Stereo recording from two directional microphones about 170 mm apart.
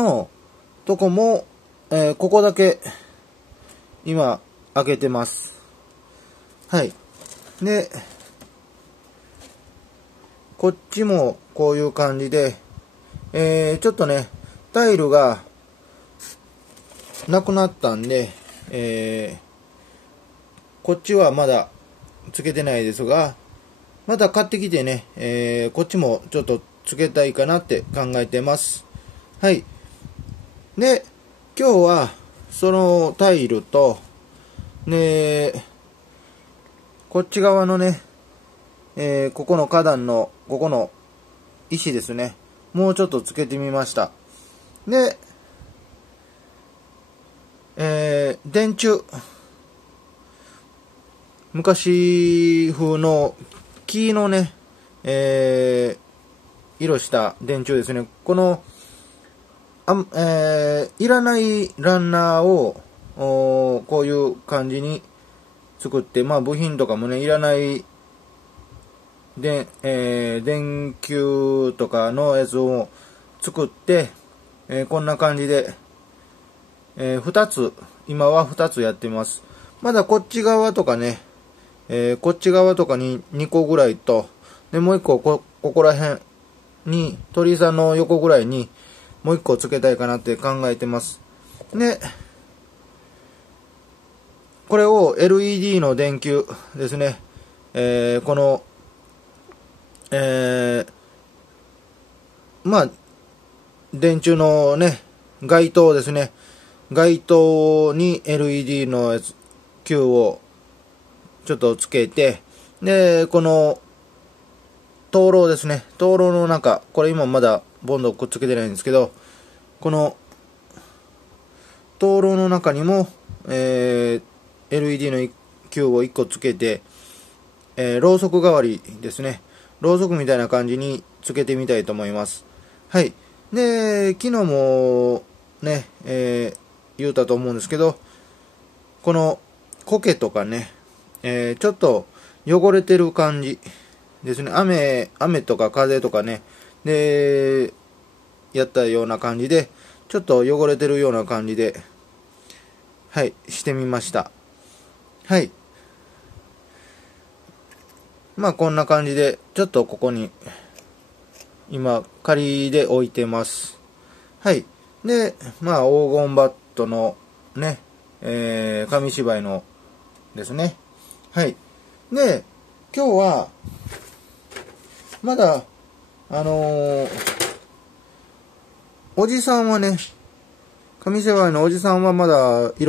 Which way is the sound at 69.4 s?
10° left (ahead or behind).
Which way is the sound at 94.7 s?
5° right (ahead or behind).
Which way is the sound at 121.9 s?
5° left (ahead or behind).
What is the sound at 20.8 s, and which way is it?
Speech, 50° left (ahead or behind).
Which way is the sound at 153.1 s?
Centre (ahead or behind).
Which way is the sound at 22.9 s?
50° left (ahead or behind).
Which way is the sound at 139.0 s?
Centre (ahead or behind).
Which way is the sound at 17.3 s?
25° left (ahead or behind).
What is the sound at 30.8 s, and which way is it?
Speech, 45° left (ahead or behind).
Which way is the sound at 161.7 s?
5° right (ahead or behind).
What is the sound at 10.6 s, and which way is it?
Speech, 15° left (ahead or behind).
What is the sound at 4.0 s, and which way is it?
Speech, 10° right (ahead or behind).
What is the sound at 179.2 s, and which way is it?
Speech, 15° left (ahead or behind).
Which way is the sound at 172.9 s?
30° left (ahead or behind).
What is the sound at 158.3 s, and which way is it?
A man's voice, centre (ahead or behind).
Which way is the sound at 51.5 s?
5° right (ahead or behind).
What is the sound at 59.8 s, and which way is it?
Speech, 15° left (ahead or behind).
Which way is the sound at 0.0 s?
10° right (ahead or behind).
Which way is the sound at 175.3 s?
30° left (ahead or behind).